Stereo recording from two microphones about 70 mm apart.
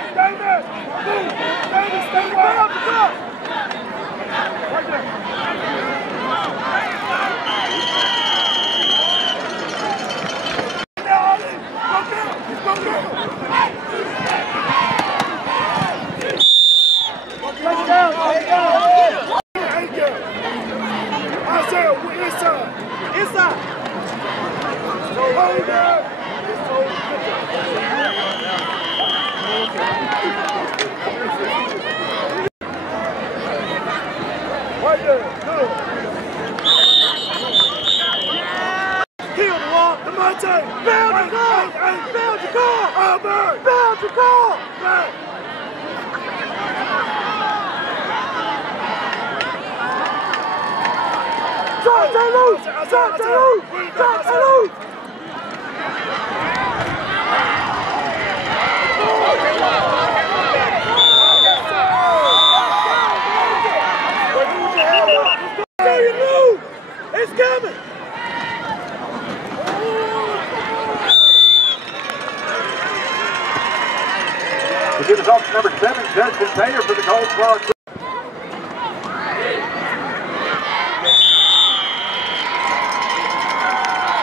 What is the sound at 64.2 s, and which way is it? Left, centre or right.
Run, right.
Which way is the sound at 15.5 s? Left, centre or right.
Right.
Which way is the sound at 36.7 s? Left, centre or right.
Centre.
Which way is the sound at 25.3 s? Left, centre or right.
Right.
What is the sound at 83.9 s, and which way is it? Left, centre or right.
Crowd, right.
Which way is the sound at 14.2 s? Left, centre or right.
Right.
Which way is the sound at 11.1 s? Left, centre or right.
Right.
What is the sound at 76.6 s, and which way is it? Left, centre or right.
Speech, right.